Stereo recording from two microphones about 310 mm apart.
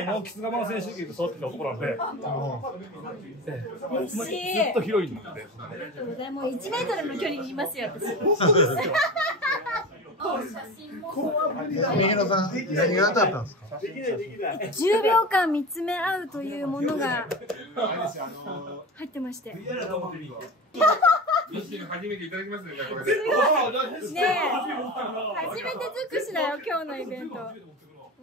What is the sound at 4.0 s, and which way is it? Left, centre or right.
A man's voice, left.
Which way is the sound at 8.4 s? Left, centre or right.
Centre.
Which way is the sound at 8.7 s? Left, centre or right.
Centre.